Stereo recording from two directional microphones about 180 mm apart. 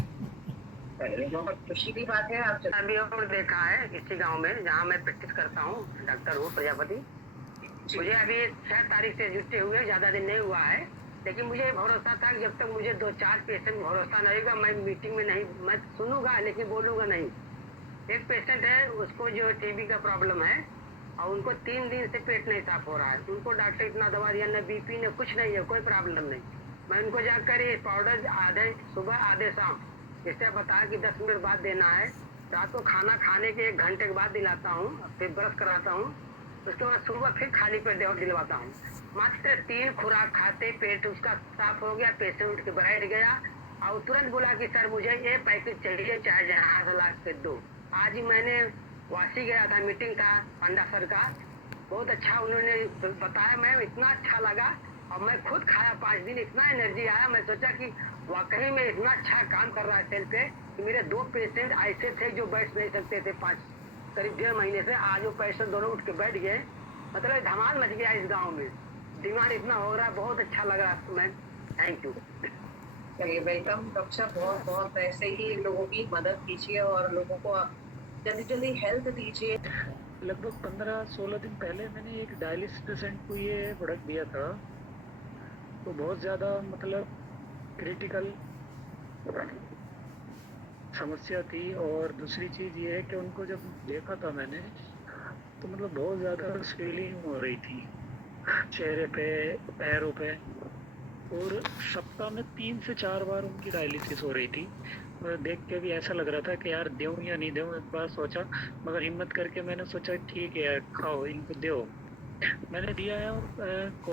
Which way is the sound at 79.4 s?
15° right (ahead or behind).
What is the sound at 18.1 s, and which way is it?
Speech, 55° right (ahead or behind).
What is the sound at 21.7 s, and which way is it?
Speech, 55° right (ahead or behind).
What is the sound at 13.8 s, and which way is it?
Speech, 40° right (ahead or behind).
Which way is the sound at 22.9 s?
45° right (ahead or behind).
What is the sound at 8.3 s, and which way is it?
Speech, 55° right (ahead or behind).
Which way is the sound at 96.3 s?
15° right (ahead or behind).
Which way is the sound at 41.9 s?
55° right (ahead or behind).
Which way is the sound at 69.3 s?
40° right (ahead or behind).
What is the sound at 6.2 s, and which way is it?
Speech, 20° right (ahead or behind).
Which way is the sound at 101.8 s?
15° right (ahead or behind).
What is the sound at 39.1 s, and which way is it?
Speech, 50° right (ahead or behind).